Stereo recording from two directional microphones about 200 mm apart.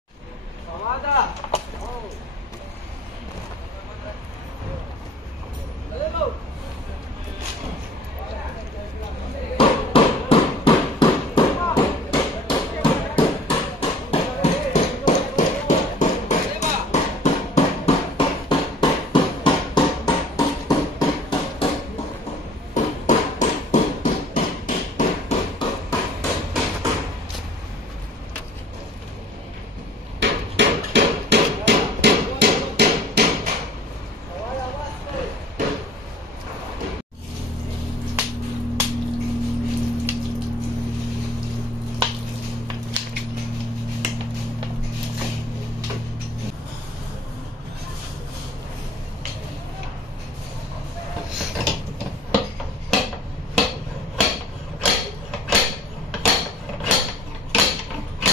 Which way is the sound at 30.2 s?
60° right (ahead or behind).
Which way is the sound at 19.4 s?
25° left (ahead or behind).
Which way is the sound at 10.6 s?
25° left (ahead or behind).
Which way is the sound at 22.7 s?
40° left (ahead or behind).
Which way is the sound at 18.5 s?
20° left (ahead or behind).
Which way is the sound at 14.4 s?
35° left (ahead or behind).